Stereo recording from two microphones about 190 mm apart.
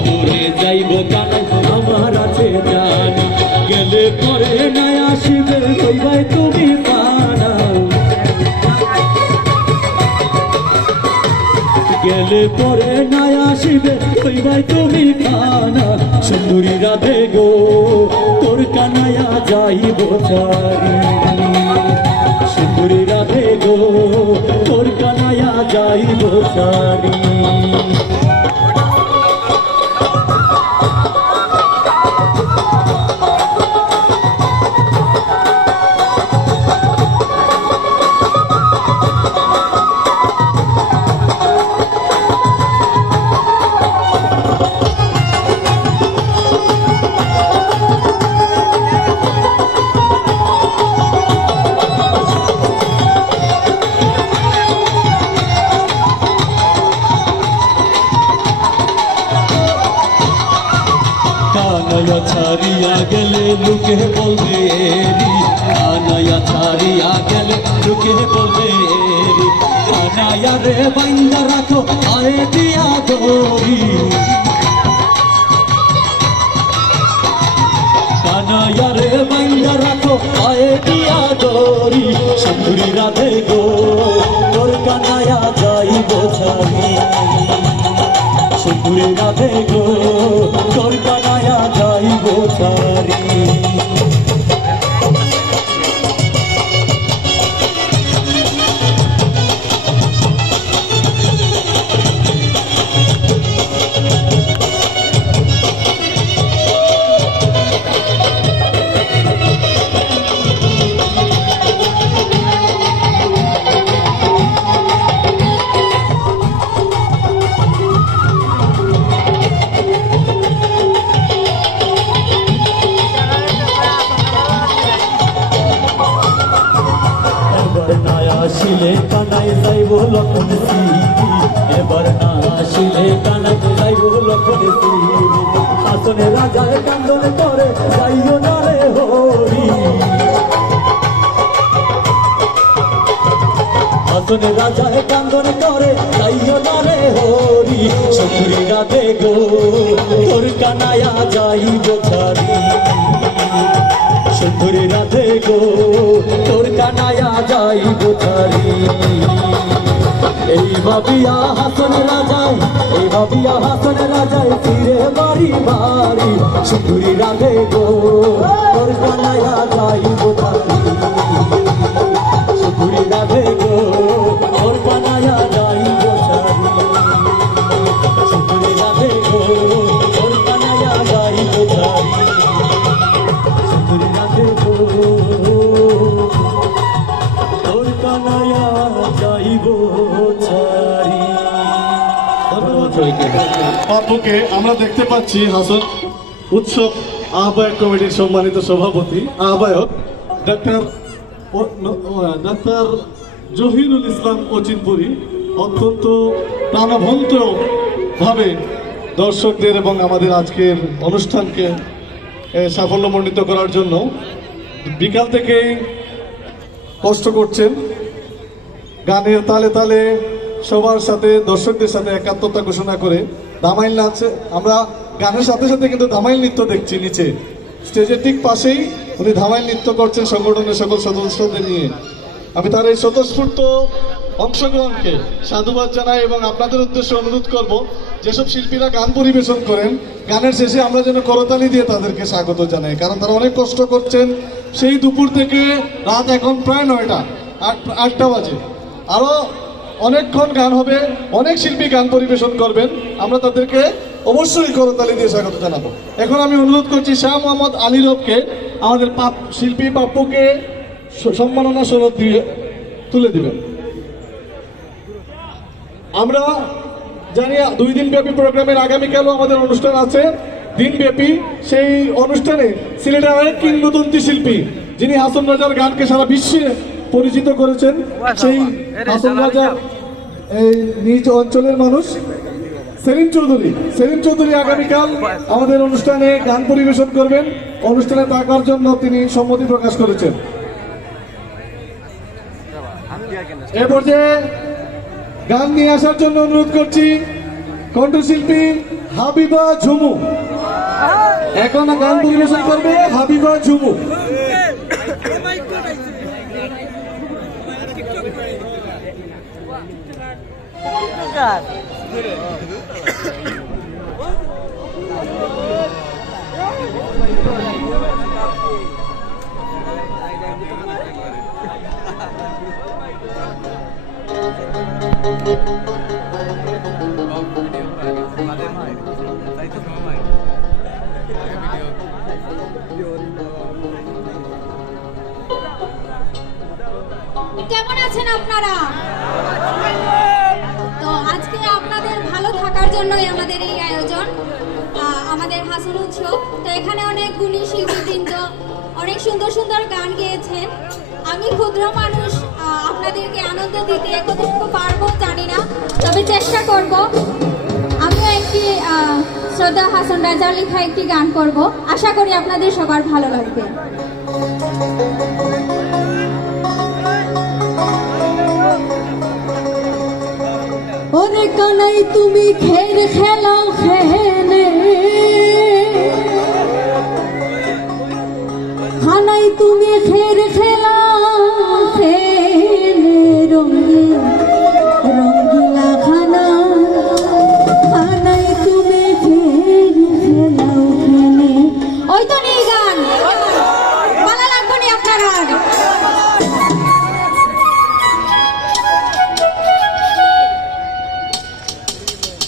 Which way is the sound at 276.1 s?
25° left (ahead or behind).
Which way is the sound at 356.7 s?
20° left (ahead or behind).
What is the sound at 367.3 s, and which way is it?
Music, 20° left (ahead or behind).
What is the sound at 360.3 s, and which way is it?
Music, 20° left (ahead or behind).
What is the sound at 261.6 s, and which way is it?
Speech, 65° left (ahead or behind).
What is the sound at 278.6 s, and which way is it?
A man's voice, 5° right (ahead or behind).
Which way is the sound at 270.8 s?
70° left (ahead or behind).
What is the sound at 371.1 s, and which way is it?
Music, 20° left (ahead or behind).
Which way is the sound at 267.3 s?
65° left (ahead or behind).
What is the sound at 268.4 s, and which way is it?
A man's voice, 35° left (ahead or behind).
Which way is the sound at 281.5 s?
20° left (ahead or behind).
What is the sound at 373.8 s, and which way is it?
Music, 60° left (ahead or behind).